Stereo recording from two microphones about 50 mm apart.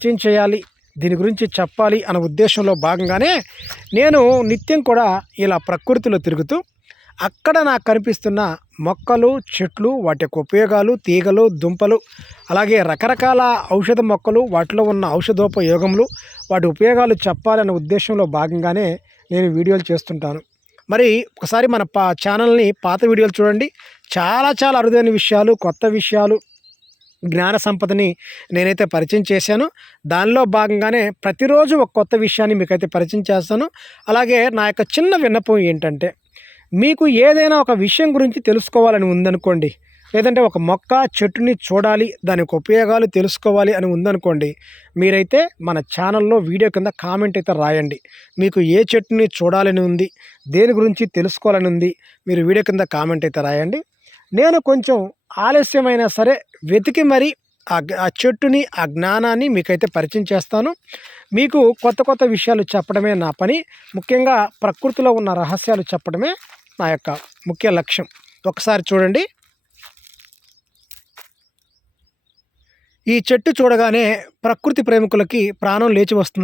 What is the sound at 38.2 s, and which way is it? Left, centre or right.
Speech, right.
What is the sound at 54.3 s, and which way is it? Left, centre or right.
Speech, right.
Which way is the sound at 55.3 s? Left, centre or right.
Right.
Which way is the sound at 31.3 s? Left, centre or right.
Right.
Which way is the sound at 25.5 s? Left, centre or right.
Right.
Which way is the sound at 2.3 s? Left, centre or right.
Centre.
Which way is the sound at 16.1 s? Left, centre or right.
Right.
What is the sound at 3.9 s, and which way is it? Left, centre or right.
Speech, right.